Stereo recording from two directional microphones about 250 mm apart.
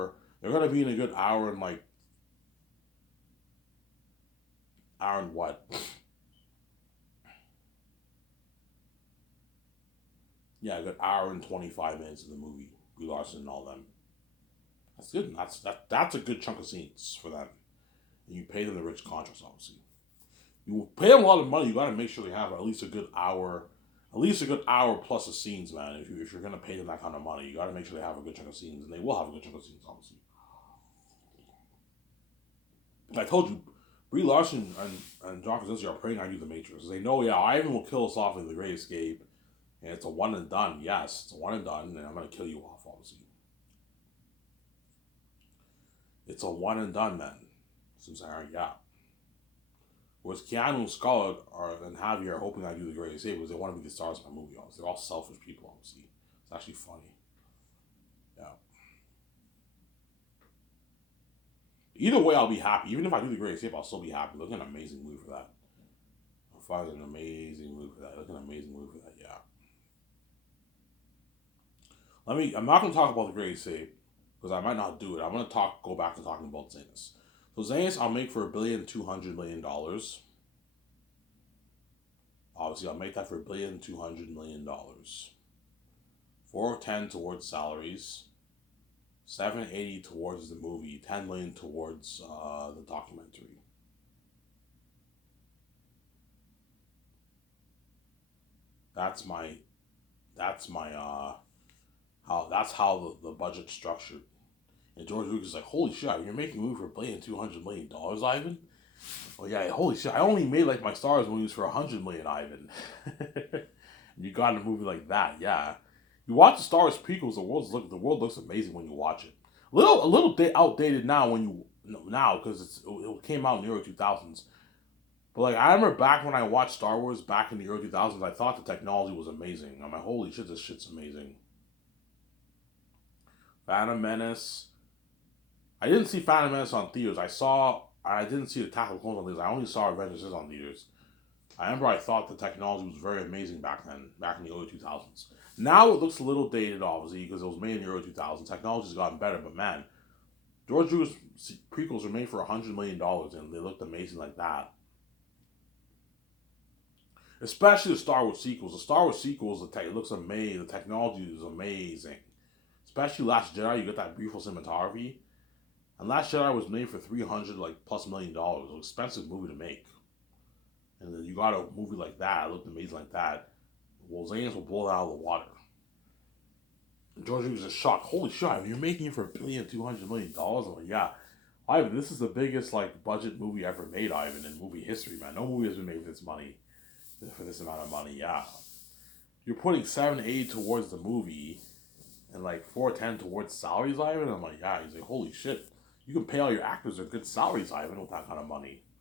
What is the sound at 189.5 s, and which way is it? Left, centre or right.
Speech, centre.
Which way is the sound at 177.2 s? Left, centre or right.
Centre.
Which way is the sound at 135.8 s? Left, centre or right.
Centre.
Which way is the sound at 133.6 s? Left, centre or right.
Centre.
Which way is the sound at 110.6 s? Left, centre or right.
Centre.